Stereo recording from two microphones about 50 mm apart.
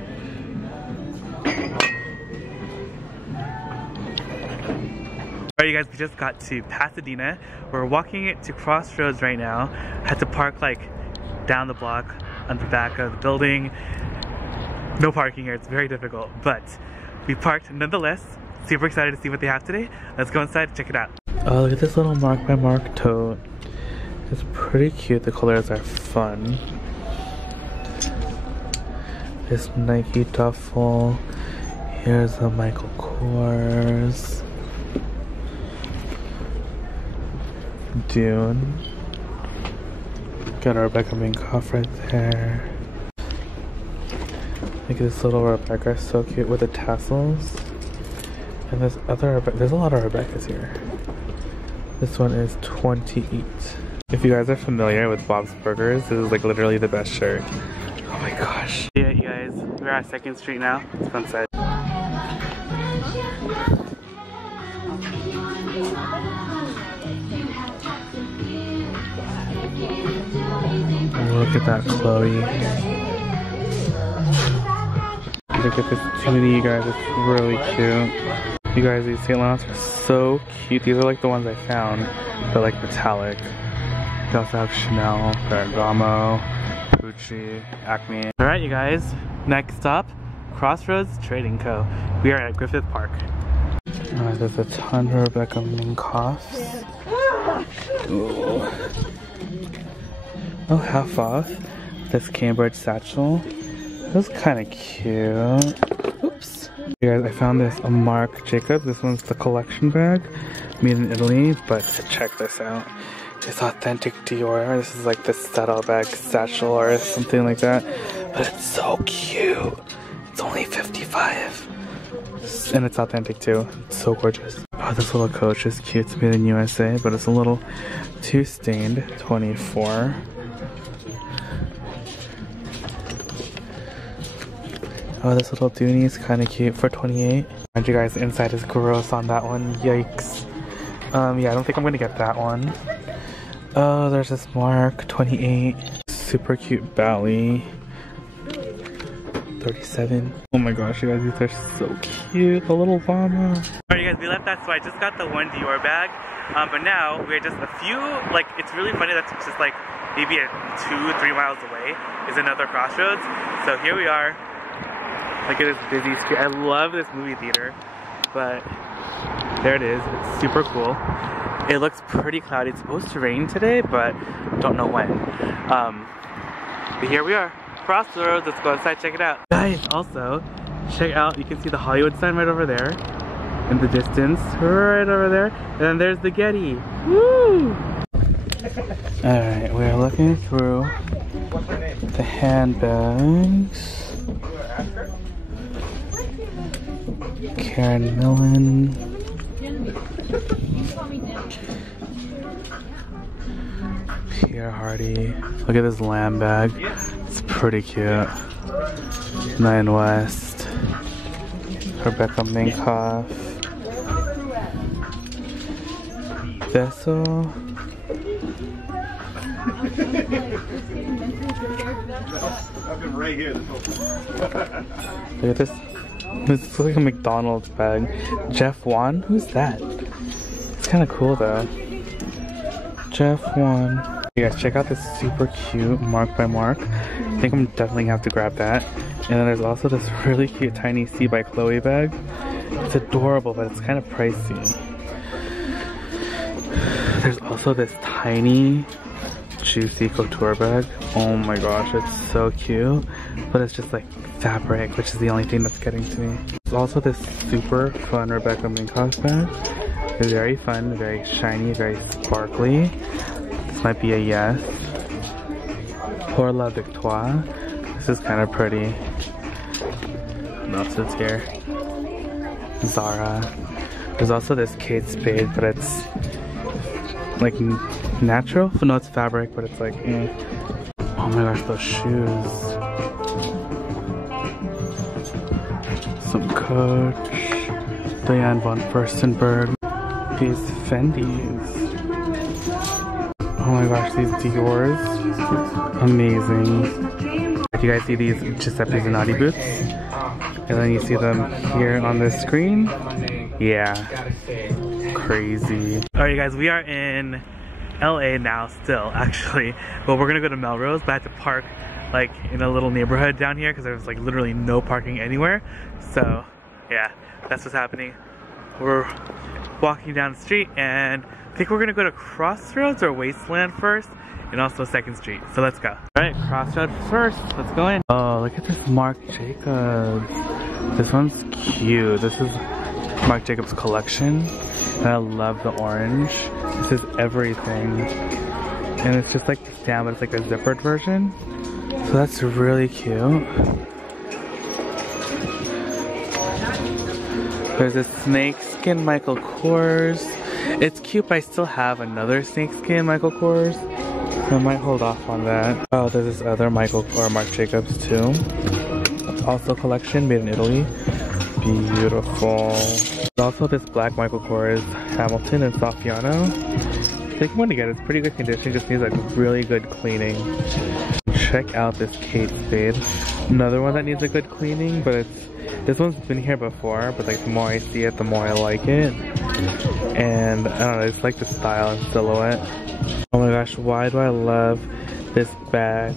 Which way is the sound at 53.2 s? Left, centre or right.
Centre.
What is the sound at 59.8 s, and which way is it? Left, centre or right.
Speech, centre.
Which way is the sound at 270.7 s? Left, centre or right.
Left.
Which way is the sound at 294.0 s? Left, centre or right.
Centre.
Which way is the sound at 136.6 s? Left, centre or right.
Centre.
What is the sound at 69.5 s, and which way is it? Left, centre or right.
Music, left.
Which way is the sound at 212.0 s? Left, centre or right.
Left.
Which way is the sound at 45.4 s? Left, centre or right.
Left.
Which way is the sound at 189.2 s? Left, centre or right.
Centre.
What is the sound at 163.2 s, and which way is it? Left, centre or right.
Speech, right.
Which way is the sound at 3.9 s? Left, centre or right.
Left.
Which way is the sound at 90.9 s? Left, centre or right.
Centre.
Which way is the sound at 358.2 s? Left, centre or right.
Right.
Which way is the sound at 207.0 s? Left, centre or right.
Left.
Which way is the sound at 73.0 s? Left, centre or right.
Left.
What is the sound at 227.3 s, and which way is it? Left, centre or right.
Speech, left.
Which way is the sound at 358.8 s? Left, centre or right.
Left.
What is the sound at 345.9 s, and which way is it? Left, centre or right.
Music, left.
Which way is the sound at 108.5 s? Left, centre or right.
Left.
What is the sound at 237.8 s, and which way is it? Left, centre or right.
Speech, left.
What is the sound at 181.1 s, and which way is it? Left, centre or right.
Speech, centre.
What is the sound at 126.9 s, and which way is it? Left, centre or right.
Speech, left.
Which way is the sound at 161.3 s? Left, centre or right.
Centre.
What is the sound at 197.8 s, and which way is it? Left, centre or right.
Speech, left.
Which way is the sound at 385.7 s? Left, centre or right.
Centre.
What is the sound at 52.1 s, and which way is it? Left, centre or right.
Speech, left.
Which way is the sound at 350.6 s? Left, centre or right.
Centre.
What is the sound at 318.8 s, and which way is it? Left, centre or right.
Speech, right.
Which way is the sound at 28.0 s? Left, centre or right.
Left.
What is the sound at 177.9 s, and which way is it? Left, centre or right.
Speech, right.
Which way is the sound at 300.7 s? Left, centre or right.
Left.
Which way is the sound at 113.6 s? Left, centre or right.
Centre.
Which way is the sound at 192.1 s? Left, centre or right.
Centre.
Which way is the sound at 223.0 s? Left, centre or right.
Left.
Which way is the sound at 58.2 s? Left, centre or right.
Centre.